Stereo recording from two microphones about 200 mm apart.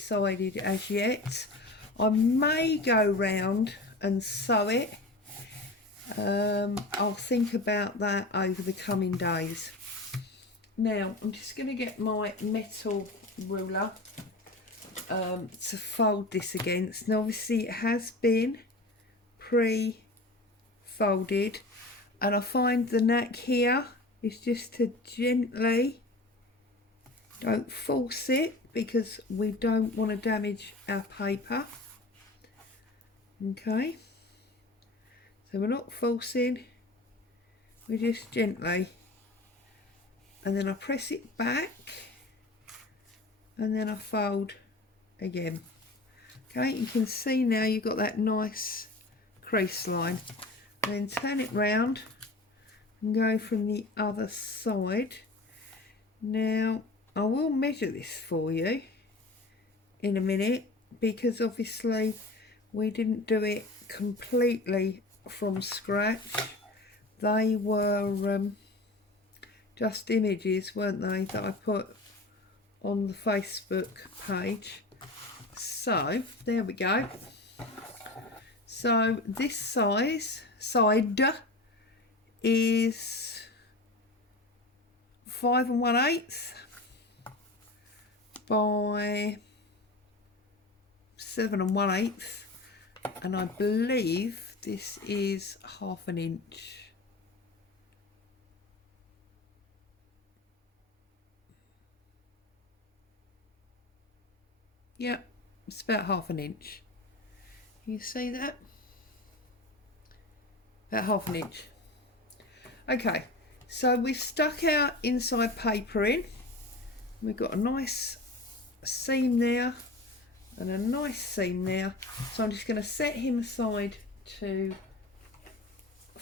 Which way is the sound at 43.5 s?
55° left (ahead or behind).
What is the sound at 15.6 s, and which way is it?
Speech, 60° left (ahead or behind).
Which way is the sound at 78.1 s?
60° left (ahead or behind).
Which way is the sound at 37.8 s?
55° left (ahead or behind).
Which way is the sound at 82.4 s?
55° left (ahead or behind).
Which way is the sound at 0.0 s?
60° left (ahead or behind).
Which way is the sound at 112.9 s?
55° left (ahead or behind).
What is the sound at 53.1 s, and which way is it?
Speech, 55° left (ahead or behind).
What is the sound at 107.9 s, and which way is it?
Speech, 45° left (ahead or behind).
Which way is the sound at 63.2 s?
55° left (ahead or behind).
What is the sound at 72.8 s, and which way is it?
Speech, 55° left (ahead or behind).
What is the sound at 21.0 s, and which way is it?
Speech, 55° left (ahead or behind).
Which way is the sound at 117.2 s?
55° left (ahead or behind).